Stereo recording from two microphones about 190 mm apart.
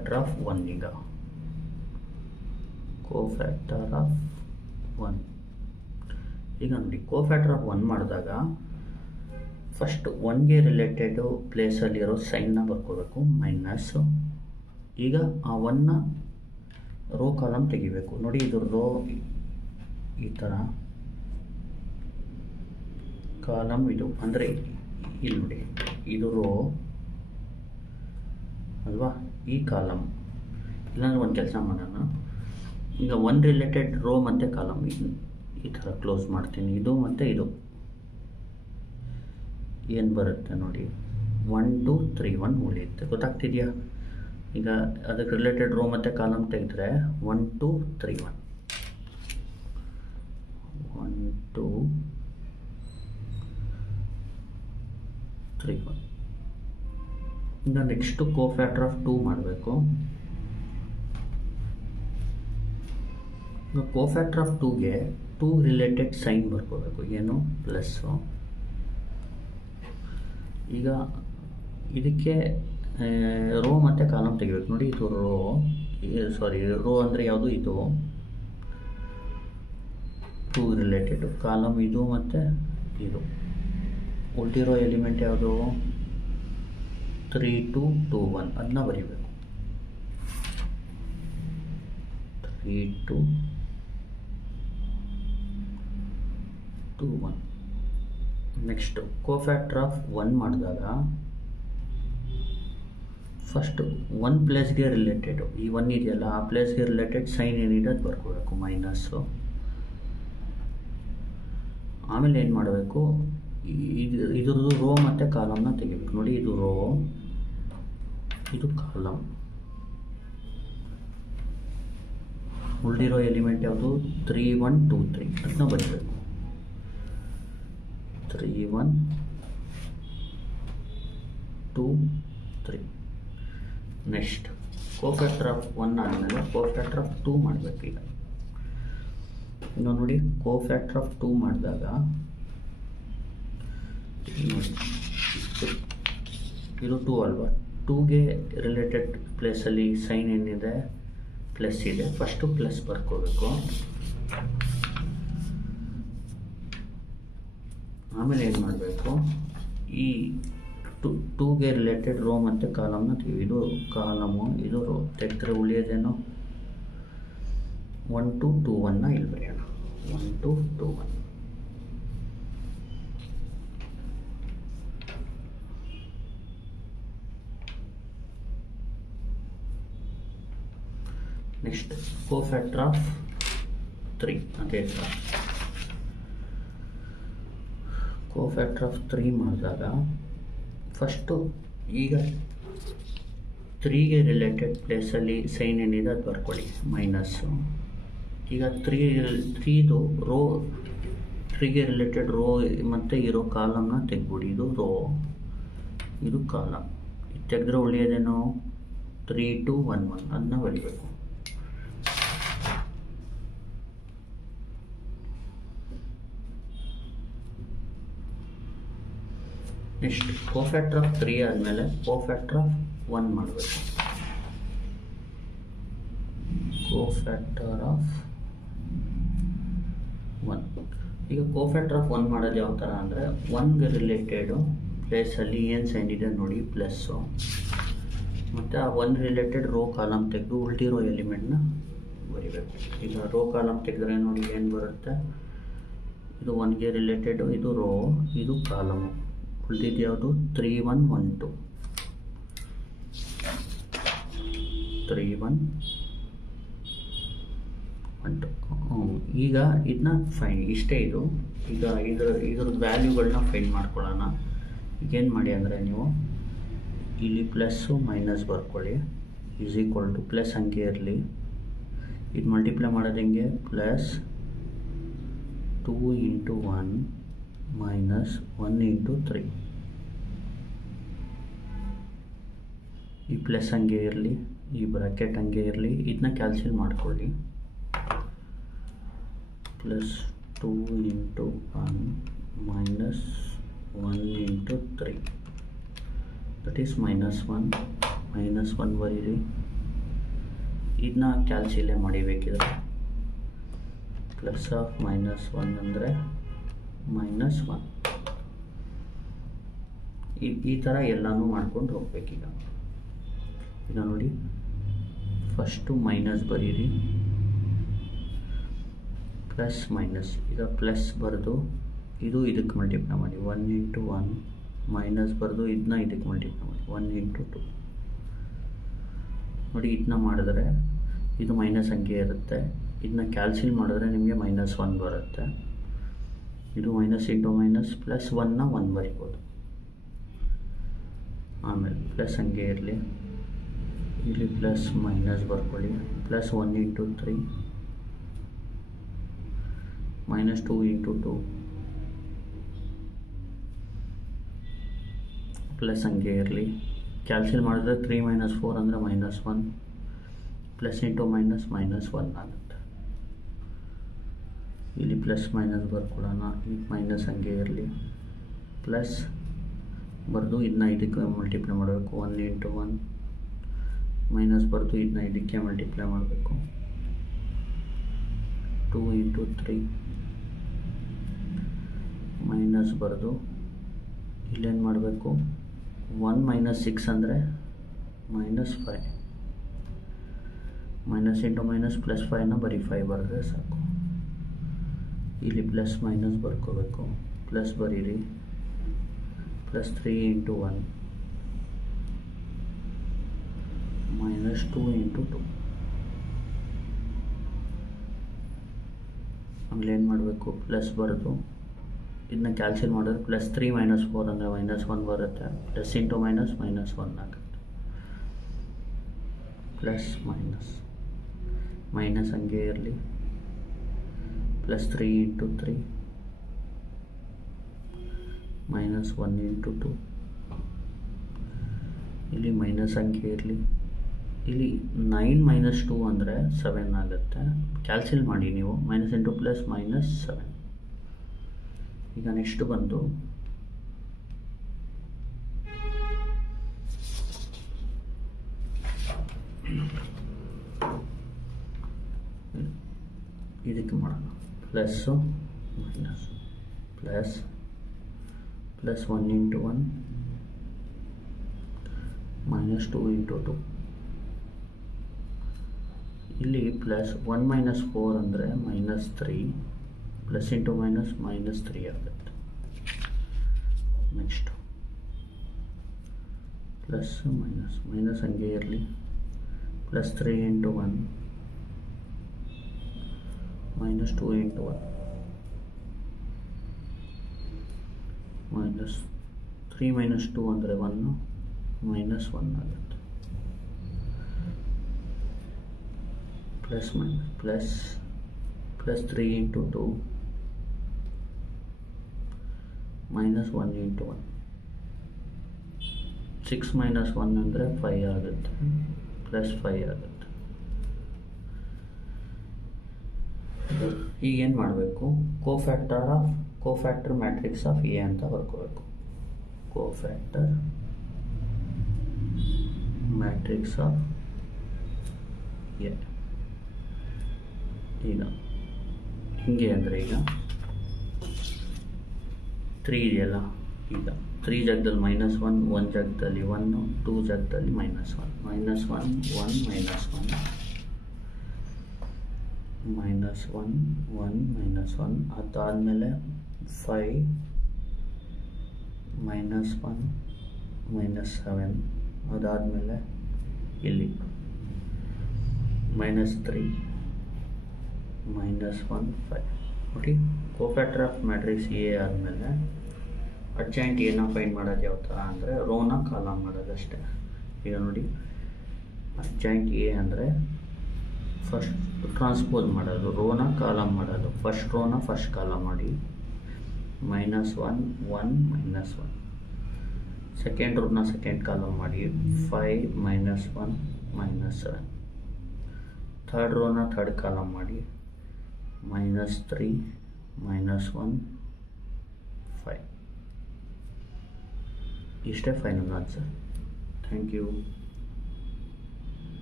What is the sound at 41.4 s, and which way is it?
A man's voice, 10° left (ahead or behind).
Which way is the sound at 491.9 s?
5° left (ahead or behind).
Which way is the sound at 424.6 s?
15° left (ahead or behind).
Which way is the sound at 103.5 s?
20° left (ahead or behind).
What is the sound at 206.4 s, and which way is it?
Speech, 5° left (ahead or behind).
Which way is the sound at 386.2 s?
10° left (ahead or behind).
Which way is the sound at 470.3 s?
5° left (ahead or behind).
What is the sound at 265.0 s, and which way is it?
Speech, 15° left (ahead or behind).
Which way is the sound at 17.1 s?
15° left (ahead or behind).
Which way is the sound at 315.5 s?
15° left (ahead or behind).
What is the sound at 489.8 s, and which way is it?
Speech, 10° left (ahead or behind).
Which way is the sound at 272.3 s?
15° left (ahead or behind).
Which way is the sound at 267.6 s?
20° left (ahead or behind).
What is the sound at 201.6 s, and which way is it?
Speech, 5° left (ahead or behind).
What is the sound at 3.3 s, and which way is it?
Speech, 15° left (ahead or behind).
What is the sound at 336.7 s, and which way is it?
Speech, 10° left (ahead or behind).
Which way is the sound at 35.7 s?
5° left (ahead or behind).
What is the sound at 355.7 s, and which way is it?
Speech, 10° left (ahead or behind).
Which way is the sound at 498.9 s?
15° left (ahead or behind).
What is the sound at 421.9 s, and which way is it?
Speech, 15° left (ahead or behind).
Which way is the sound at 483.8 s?
10° left (ahead or behind).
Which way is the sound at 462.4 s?
15° left (ahead or behind).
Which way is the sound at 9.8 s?
10° left (ahead or behind).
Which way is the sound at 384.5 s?
10° left (ahead or behind).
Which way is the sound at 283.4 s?
15° left (ahead or behind).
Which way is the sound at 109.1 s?
10° left (ahead or behind).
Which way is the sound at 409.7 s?
10° left (ahead or behind).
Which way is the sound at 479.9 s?
15° left (ahead or behind).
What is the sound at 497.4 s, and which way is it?
Speech, 15° left (ahead or behind).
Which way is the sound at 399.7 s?
15° left (ahead or behind).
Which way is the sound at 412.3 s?
10° left (ahead or behind).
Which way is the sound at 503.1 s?
10° left (ahead or behind).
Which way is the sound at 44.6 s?
10° left (ahead or behind).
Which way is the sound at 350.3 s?
15° left (ahead or behind).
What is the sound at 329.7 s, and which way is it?
Speech, 15° left (ahead or behind).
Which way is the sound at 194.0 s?
5° left (ahead or behind).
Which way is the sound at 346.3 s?
15° left (ahead or behind).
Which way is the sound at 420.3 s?
20° left (ahead or behind).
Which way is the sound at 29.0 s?
15° left (ahead or behind).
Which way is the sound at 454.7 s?
15° left (ahead or behind).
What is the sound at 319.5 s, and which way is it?
Speech, 20° left (ahead or behind).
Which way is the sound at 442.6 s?
20° left (ahead or behind).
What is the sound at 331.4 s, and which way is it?
Speech, 10° left (ahead or behind).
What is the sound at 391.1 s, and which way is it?
Speech, 10° left (ahead or behind).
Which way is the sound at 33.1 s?
5° left (ahead or behind).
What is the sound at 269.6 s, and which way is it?
Speech, 20° left (ahead or behind).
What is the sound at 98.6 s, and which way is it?
A man's voice, 15° left (ahead or behind).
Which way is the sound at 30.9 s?
10° left (ahead or behind).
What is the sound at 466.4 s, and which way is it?
Speech, 10° left (ahead or behind).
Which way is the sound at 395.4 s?
15° left (ahead or behind).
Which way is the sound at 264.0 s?
5° left (ahead or behind).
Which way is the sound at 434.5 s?
10° left (ahead or behind).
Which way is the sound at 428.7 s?
15° left (ahead or behind).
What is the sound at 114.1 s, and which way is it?
A man's voice, 15° left (ahead or behind).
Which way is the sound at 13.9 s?
15° left (ahead or behind).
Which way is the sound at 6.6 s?
10° left (ahead or behind).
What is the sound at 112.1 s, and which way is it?
A man's voice, 15° left (ahead or behind).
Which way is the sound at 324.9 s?
15° left (ahead or behind).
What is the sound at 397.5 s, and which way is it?
Speech, 20° left (ahead or behind).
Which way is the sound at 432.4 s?
10° left (ahead or behind).